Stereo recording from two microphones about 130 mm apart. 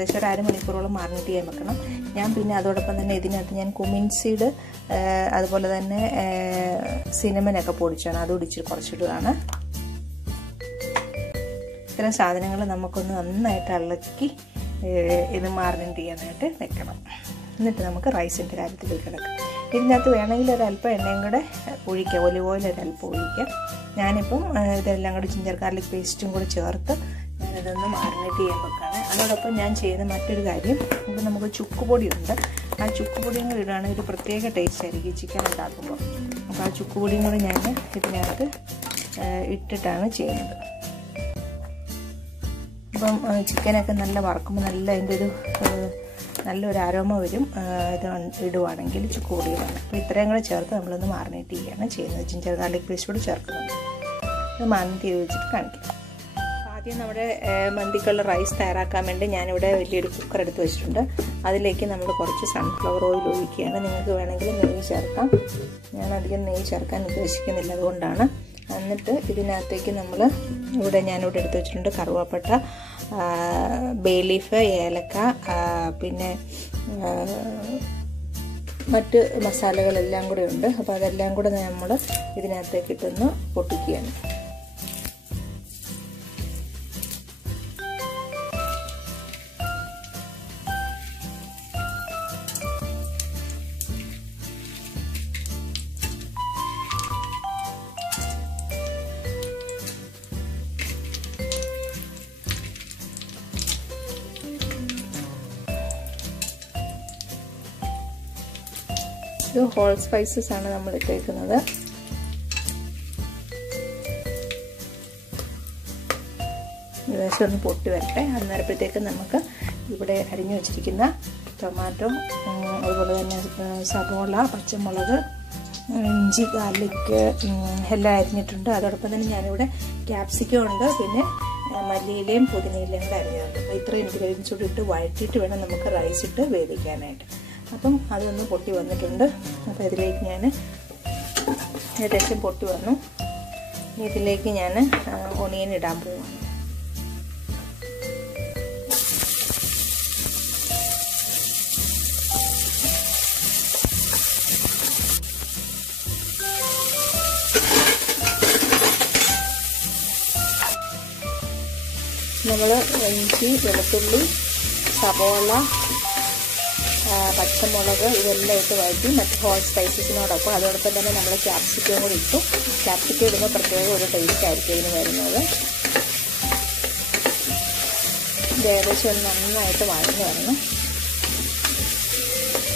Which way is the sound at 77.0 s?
15° left (ahead or behind).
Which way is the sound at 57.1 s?
Centre (ahead or behind).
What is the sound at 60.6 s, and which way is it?
Speech, 20° left (ahead or behind).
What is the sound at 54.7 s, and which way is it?
Speech, centre (ahead or behind).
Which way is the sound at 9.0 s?
Centre (ahead or behind).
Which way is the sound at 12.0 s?
Centre (ahead or behind).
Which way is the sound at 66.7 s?
25° left (ahead or behind).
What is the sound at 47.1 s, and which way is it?
Speech, centre (ahead or behind).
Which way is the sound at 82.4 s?
15° left (ahead or behind).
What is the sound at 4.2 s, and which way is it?
Speech, centre (ahead or behind).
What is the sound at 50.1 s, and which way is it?
Speech, 5° left (ahead or behind).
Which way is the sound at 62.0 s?
Centre (ahead or behind).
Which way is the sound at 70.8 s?
Centre (ahead or behind).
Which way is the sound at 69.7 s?
25° left (ahead or behind).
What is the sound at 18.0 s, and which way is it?
Speech, 5° right (ahead or behind).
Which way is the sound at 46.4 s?
10° left (ahead or behind).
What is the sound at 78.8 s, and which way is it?
Speech, 35° left (ahead or behind).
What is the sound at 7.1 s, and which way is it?
Speech, 20° left (ahead or behind).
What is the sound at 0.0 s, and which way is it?
Speech, 5° right (ahead or behind).